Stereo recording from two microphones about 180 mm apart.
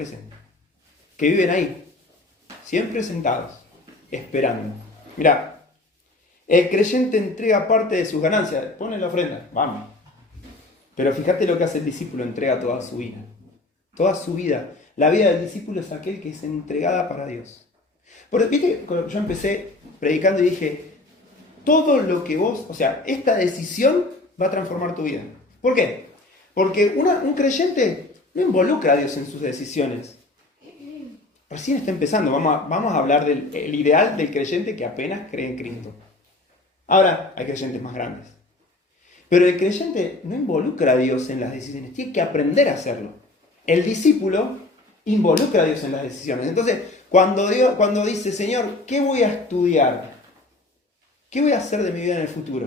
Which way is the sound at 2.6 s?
45° left (ahead or behind).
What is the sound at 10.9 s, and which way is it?
Speech, 45° left (ahead or behind).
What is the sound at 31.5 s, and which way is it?
Speech, 40° left (ahead or behind).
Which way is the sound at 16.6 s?
40° left (ahead or behind).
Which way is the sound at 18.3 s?
40° left (ahead or behind).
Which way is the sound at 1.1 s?
45° left (ahead or behind).